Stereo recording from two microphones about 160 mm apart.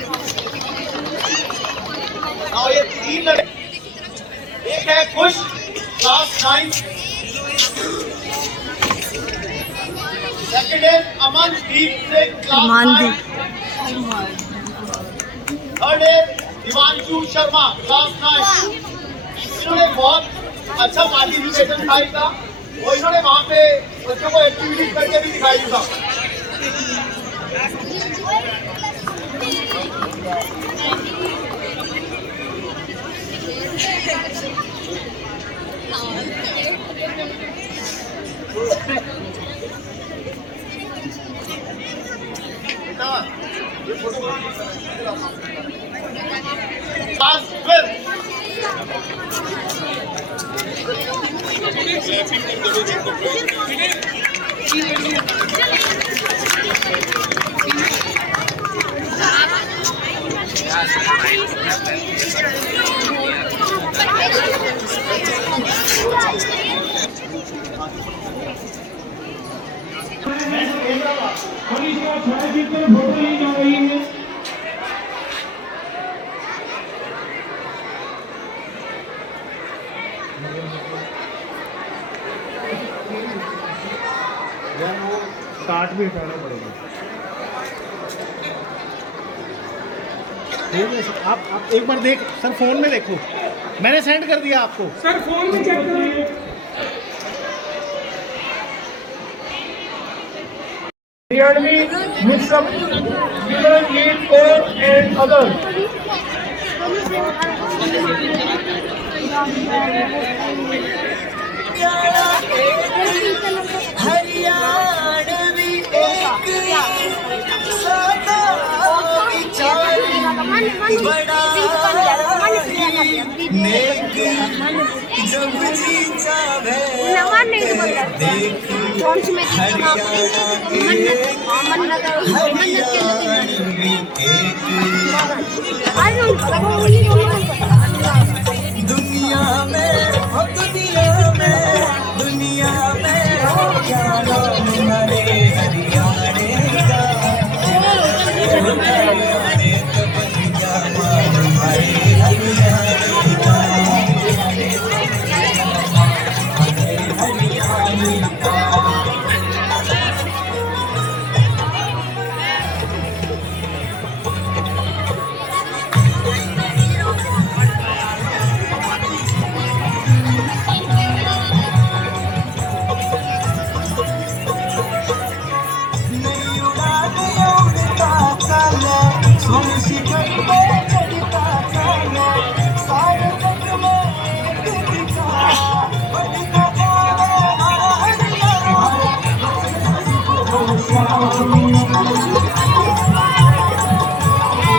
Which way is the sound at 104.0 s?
25° right (ahead or behind).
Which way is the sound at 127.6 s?
35° right (ahead or behind).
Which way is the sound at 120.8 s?
25° right (ahead or behind).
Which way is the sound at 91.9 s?
70° right (ahead or behind).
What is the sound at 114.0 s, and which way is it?
Music, 25° right (ahead or behind).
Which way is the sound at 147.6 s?
45° right (ahead or behind).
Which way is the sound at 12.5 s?
20° right (ahead or behind).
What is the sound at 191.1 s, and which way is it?
Music, 20° right (ahead or behind).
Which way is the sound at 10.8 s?
35° right (ahead or behind).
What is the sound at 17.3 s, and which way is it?
Speech, 35° right (ahead or behind).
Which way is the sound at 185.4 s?
50° right (ahead or behind).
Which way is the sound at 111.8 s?
30° right (ahead or behind).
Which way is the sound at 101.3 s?
20° right (ahead or behind).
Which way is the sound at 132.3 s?
30° right (ahead or behind).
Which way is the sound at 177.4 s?
25° right (ahead or behind).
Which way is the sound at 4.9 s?
10° right (ahead or behind).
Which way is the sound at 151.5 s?
25° right (ahead or behind).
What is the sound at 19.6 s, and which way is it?
Speech, 35° right (ahead or behind).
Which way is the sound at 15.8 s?
35° right (ahead or behind).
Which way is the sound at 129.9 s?
25° right (ahead or behind).